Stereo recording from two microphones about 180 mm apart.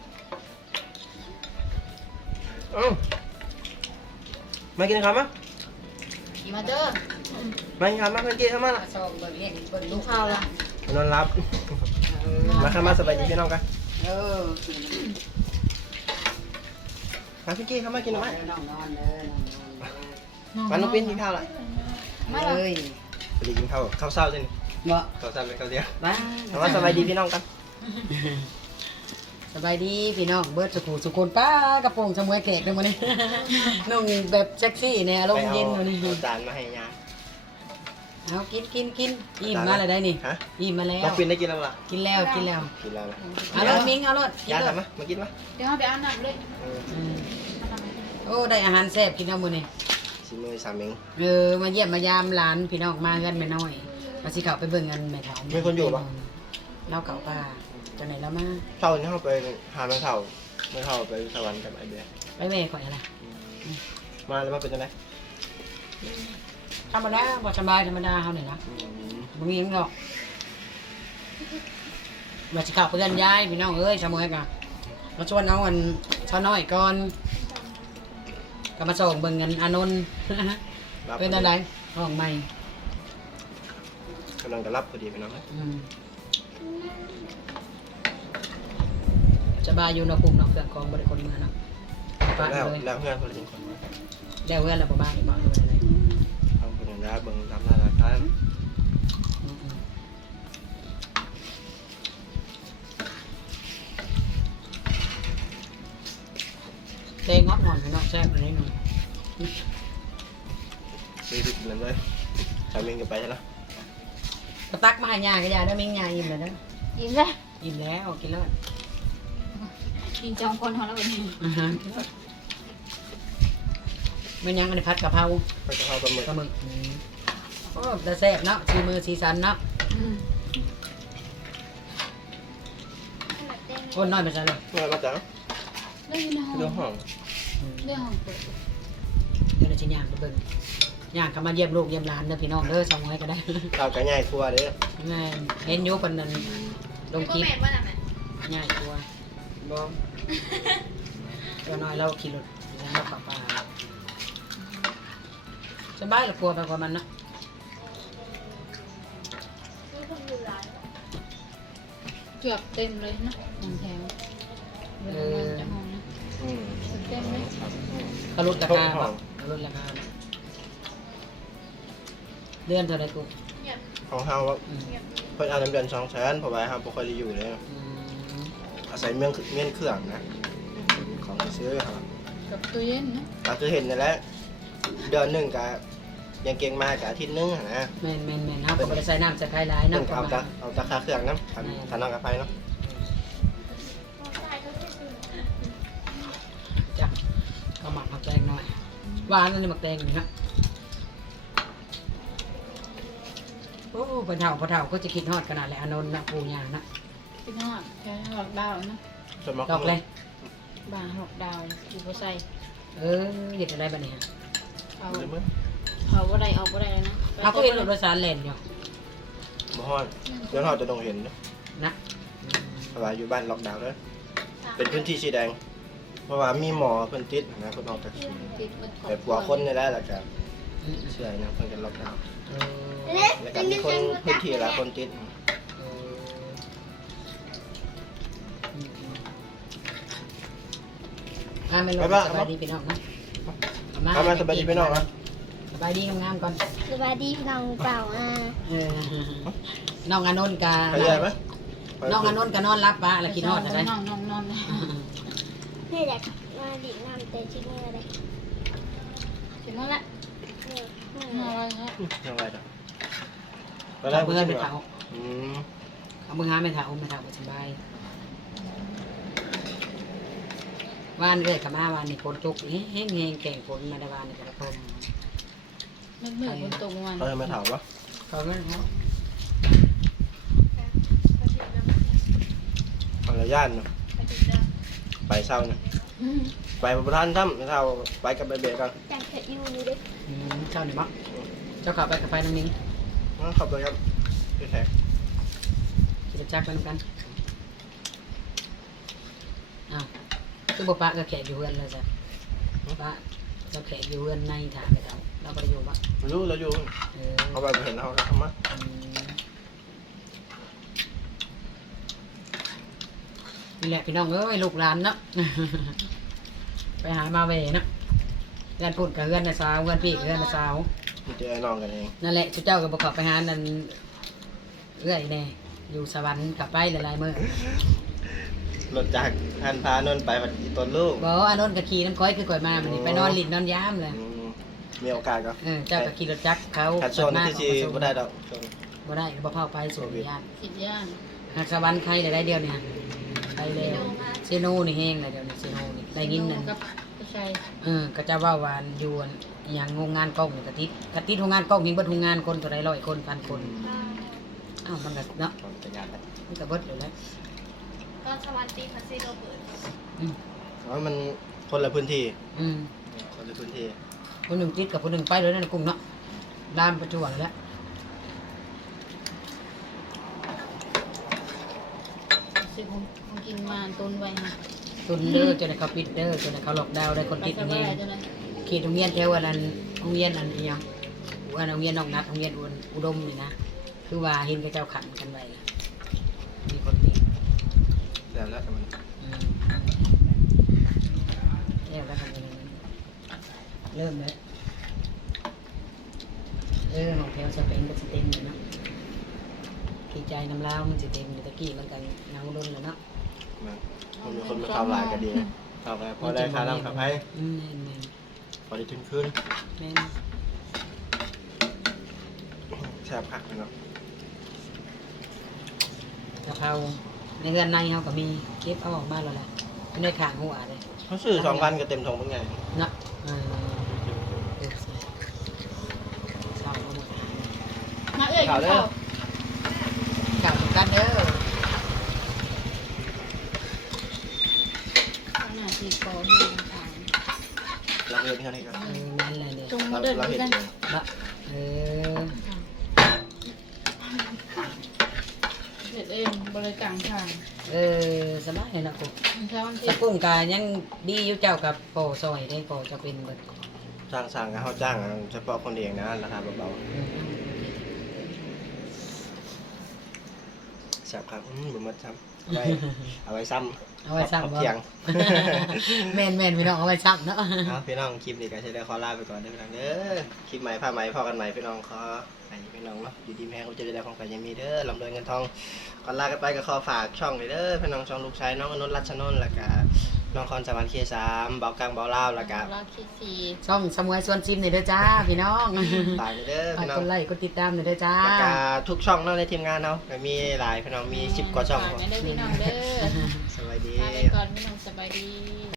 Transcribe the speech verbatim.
อืมมากินข้าวมั้ยกินมาเด้อมากินข้าวมั้ยเพื่อนกินข้าวมั้ยล่ะชอบเบิ่งเห็นเบิ่งดูข้าวล่ะนอนรับมาข้ามาสบายดีพี่น้องกันเออมาพี่กี้ข้ามากินหน่อยนอนนอนเลยมาน้องปิ้นกินข้าวละมาเลยสวัสดีกินข้าวข้าวเช้าใช่ไหมบ่ข้าวเช้าเป็นข้าวเดียวมาสบายดีพี่น้องกันสบายดีพี่น้องเบิร์ดสุขุสุขุนป้ากระโปรงชมวยแขกเลยวันนี้นุ่งแบบเซ็กซี่เนี่ยลมเย็นวันนี้จานมาให้ยาเอากินกินกินอิ่มมาแล้วได้นี่อิ่มมาแล้วต้องกินได้กินแล้วล่ะกินแล้วกินแล้วกินแล้วเอาเลยมิ้งเอาเลยยาทำไหมมากินไหมเดี๋ยวไปเอาหนักเลยโอ้ได้อาหารแซ่บกินเอามือนี่ชิมมือสามเองเออมาเยี่ยมมายามร้านพี่น้องมากันไม่น้อยมาสิเขาไปเบิ่งกันแม่เฒ่ามีคนอยู่ปะเล่าเก่าป้าตอนไหนแล้วมาเท่านี้เขาไปหาแม่เท่าแม่เท่าไปสวรรค์กับไอเบียไปแม่ข่อยอะไรมาแล้วมาเป็นยังไงธรรมดาบ่สบายธรรมดาเขาเนี่ยนะมึงยิงหรอกมาสิขับเพื่อนย้ายพี่น้องเอ้ยชาวเมืองกันมาชวนน้องกันชาวน้อยก่อนก็มาส่งเบิ่งเงินอานนท์เป็นอะไรห้องใหม่กำลังจะรับพอดีพี่น้องจะบายอยู่นอกกลุ่มนอกเครื่องกองบริคนเมืองเนาะแล้วแล้วเพื่อนคนละคนแล้วเพื่อนเราบ้านบ้านด้วยอะไรเอาคนอย่างนี้เบิ่งตามหน้าร้านเต้งงอดงอนพี่น้องแซ่บอะไรหน่อยดีดีเลยเลยชาวมิงจะไปใช่ไหมกระตักมาหายาก็ยาได้มิงยาอิ่มเลยนะอิ่มแล้วอิ่มแล้วกินแล้วกินจองคนเขาแล้วเป็นยังมันยังอันนี้ผัดกะเพราผัดกะเพราปลาหมึกปลาหมึกโอ้แต่แซ่บเนาะชีมือชีสันเนาะคนน้อยไปใช่เลยน้อยมาจากเรื่องห้องเรื่องห้องเปิดเดี๋ยวเราจะย่างไปเบิ่งย่างเขามาเยี่ยมลูกเยี่ยมหลานเด้อพี่น้องเด้อสองไว้ก็ได้ข้าวกระย่ายทั่วเด้อง่ายเห็นยุคนนั้นลงคลิปง่ายทั่วบอมตัวน้อยเราขี่รถยังรับปลาปลาสบายหรือกลัวไปกว่ามันนะเกือบเต็มเลยนะหนึ่งแถวเวลานอนจะห้องนะเต็มเลยกระลุดราคาแบบกระลุดราคาเดือนเท่าไรกูของเฮาว่าเพิ่นเอาเดือนสองแสนเพราะว่าเฮาบ่ค่อยได้อยู่เลยอาศัยเมี่ยงเมี่ยงเครื่องนะของซื้อครับกับตัวเย็นนะก็คือเห็นนี่แหละเดือนหนึ่งกับยังเก่งมากกับอาทิตย์นึงนะแม่นแม่นแม่นครับก็ได้ใส่น้ำใส่ไข่หลายน้ำเอาตะเอาตะคาเครื่องน้ำทานน้ำกับไฟเนาะจ้ะก็หมักหมักแตงหน่อยหวานนั่นนี่หมักแตงอยู่นะโอ้ปะเฒ่าปะเฒ่าก็จะคิดฮอดขนาดแหละอานนท์นะปูยานะคิดฮอดแค่หอกดาวนะดอกเลยบางหอกดาวอยู่บนไซเออเด็ดอะไรบ้างเนี่ยเอาเขาว่าใดออกว่าใดนะเขาก็เห็นรถโดยสารเล่นอยู่บ่ฮอดเดี๋ยวฮอดจะต้องเห็นนะนะเพราะว่าอยู่บ้านล็อกดาวน์เลยเป็นพื้นที่สีแดงเพราะว่ามีหมอเพิ่นติดนะเพิ่นออกจากแต่ปัวคนนี่แหละแล้วก็เชื่อนะเพิ่นจะล็อกดาวน์แล้วก็มีคนพื้นที่หลายคนติดไปบ้างสบายดีพี่น้องนะมามาสบายดีพี่น้องนะสบายดีงามๆก่อนสบายดีพี่น้องเปล่าอ่ะน้องอานนท์กับน้องอานนท์กับนอนรับปะอะไรกินนอนอะไรนอนนอนนอนให้เด็กมาดิน้ำเตะชิ้นนี้อะไรชิ้นนั้นแหละอะไรนะอะไรจ้ะ เอาเพื่อนไปเท้าเอาเมื่อหาไม่เท้าไม่เท้าสบายว่านเลยกับมาวานนี่ฝนตกแห้งแห้งแก่งฝนมาได้วานนี่กระทมมันเหมือนฝนตกวันเขาจะไม่เท้าปะเขาไม่เท้าอะไรย่านเนาะไปเศร้าเนี่ยไปประธานถ้ำเท่าไปกับใบเบกันจังเทยูนี่ดิเจ้าหนึ่งมั้งเจ้าขับไปกับไปน้ำนิ้งขับเลยครับพี่แท็กขี่รถจักรไปกันอ้าวคือบ่ปะก็แขกอยู่เฮือนเลยจ้ะปะเราแขกอยู่เฮือนในถามไปเราเราไปอยู่ปะรู้เราอยู่เขาไปเห็นเราทำมั้ยนี่แหละพี่น้องเอ้ยลูกหลานเนาะไปหามาเวนะเงินพูดกับเงินในสาวเงินพี่กับเงินในสาวเจอน้องกันเองนั่นแหละชุดเจ้ากับประกอบไปหานั่นเรื่อยแน่อยู่สวรรค์กับไปหลายๆมื้อรถจากทันพานนท์ไปวันที่ต้นลูกบ่อานนท์กับขี่น้ำก้อยคือก่อยมามันนี่ไปนอนลิ้นนอนย้ำเลยมีโอกาสก็เออเจ้ากับขี่รถจักรเขาขัดชนที่ชีบ่ได้ดอกบ่ได้บ่เข้าไปสวนญาติสิบญาติหากสวรรค์ใครได้เดียวเนี่ยไปเลยเซโนนี่แห้งเลยเดี๋ยวนี้เซโนนี่ได้ยินนั่นเออก็จะว่าวานยวนอย่างโรงงานกล้องกระติดกระติดโรงงานกล้องยิงเบิดโรงงานคนตัวใดร้อยคนพันคนอ้าวมันก็เนาะมันก็เบิดอยู่แล้วก็สวัสดีค่ะเซโนเปิดอืมอ๋อมันคนละพื้นที่อืมคนละพื้นที่คนหนึ่งติดกับคนหนึ่งไปเลยนั่นกุ้งเนาะลามประจวบแล้วสิผมกินมาตุนไว้ฮะตุนเด้อจนเขาปิดเด้อจนเขาหลอกดาวได้คนติดอย่างนี้ขีดโรงเรียนแถวนั้นโรงเรียนอันนี้ยังว่าโรงเรียนนอกนัดโรงเรียนอุดมนี่นะคือว่าเห็นกับเจ้าขันกันไว้มีคนติดแล้วแล้วมันแล้วแล้วกันเริ่มเลยเออของแถวสเปนก็สเต็มเลยนะขี่ใจน้ำลาวมันสเต็มตะกี้มันกันน้ำล้นเลยเนาะมันมีคนมาเข้าหลายกันดีเข้าไปพอได้ค่าน้ำขับให้พอได้ถึงคืนแซ่บผักเลยเนาะกะเพราในเรือนในเขาก็มีเก็บเอาออกมาแล้วแหละไม่ได้ขาดหัวเลยเขาซื้อสองพันก็เต็มทงเป็นไงเนาะมาเอ้ยข่าวเด้อข่าวกันเด้อหน้าที่ก่อที่ทางเราเรียนที่ไหนกันนั่นเลยเนี่ยตรงมาเดินกันละเออเสร็จเองบริการทางเออสบายนะคุณตะกุ้งกายังดีอยู่เจ้ากับโปซอยได้โปจะเป็นแบบจ้างสั่งเขาจ้างเฉพาะคนเองนะราคาเบาๆแซ่บครับอืมบะมัดซ้ำเอาไว้เอาไว้ซ้ำเอาไว้ซ้ำเพียงแม่นแม่นพี่น้องเอาไว้ซ้ำเนาะพี่น้องคลิปนี้ก็ใช้ได้ขอลาไปก่อนเด้อพี่น้องเด้อคลิปใหม่ผ้าไหมพอกันใหม่พี่น้องขอไปพี่น้องเนาะอยู่ดีแม่เขาจะได้ของไปยังมีเด้อลำเดินเงินทองก่อนลากันไปก็ขอฝากช่องไปเด้อพี่น้องช่องลูกชายน้องอนุรัชนนท์แล้วก็น้องคอนสวรรค์เคสามเบากลางเบาเล่าแล้วก็ช่องสมวยส่วนซิมนี่เด้อจ้าพี่น้องฝากเด้อพี่น้องกดไลค์กดติดตามเด้อจ้าแล้วก็ทุกช่องเนาะในทีมงานเนาะมีหลายพี่น้องมีสิบกว่าช่องสวัสดีไปก่อนพี่น้องสบายดี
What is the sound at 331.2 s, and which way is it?
Speech, 25° right (ahead or behind).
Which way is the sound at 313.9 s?
30° right (ahead or behind).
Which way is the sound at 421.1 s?
Centre (ahead or behind).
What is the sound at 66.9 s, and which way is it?
Speech, 30° right (ahead or behind).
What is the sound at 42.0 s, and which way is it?
Speech, 35° right (ahead or behind).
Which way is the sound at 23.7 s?
Centre (ahead or behind).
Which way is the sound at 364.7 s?
30° right (ahead or behind).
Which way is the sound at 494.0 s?
25° left (ahead or behind).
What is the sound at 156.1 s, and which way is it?
Speech, 30° right (ahead or behind).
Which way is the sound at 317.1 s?
30° right (ahead or behind).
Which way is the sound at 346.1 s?
30° right (ahead or behind).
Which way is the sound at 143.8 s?
Centre (ahead or behind).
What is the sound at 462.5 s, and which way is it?
Speech, 30° right (ahead or behind).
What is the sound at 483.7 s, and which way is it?
Speech, 25° right (ahead or behind).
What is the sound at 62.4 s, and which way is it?
Speech, 30° right (ahead or behind).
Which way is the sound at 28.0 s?
45° right (ahead or behind).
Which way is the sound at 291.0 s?
30° right (ahead or behind).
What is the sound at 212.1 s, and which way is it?
Speech, 30° left (ahead or behind).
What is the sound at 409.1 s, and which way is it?
Speech, centre (ahead or behind).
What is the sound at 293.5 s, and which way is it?
Speech, centre (ahead or behind).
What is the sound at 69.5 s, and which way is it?
Speech, 30° right (ahead or behind).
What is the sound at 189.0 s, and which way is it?
Speech, 25° right (ahead or behind).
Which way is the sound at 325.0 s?
25° right (ahead or behind).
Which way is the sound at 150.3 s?
50° right (ahead or behind).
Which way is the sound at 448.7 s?
30° right (ahead or behind).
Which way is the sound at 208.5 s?
25° left (ahead or behind).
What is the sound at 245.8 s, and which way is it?
A child's voice, 30° right (ahead or behind).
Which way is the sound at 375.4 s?
30° right (ahead or behind).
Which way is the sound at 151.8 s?
30° right (ahead or behind).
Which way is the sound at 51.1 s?
30° right (ahead or behind).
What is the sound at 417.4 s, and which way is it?
Speech, 30° right (ahead or behind).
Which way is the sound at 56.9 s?
25° right (ahead or behind).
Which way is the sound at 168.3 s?
30° right (ahead or behind).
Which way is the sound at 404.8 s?
Centre (ahead or behind).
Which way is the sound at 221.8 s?
30° right (ahead or behind).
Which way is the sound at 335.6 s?
25° right (ahead or behind).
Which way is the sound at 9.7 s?
25° left (ahead or behind).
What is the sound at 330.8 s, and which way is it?
A man's voice, centre (ahead or behind).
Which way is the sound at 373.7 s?
30° left (ahead or behind).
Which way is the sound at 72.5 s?
30° right (ahead or behind).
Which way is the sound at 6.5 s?
20° left (ahead or behind).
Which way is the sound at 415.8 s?
45° right (ahead or behind).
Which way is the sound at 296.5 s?
30° right (ahead or behind).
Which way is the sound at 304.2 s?
30° right (ahead or behind).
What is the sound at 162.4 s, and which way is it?
Speech, 30° left (ahead or behind).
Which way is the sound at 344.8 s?
25° right (ahead or behind).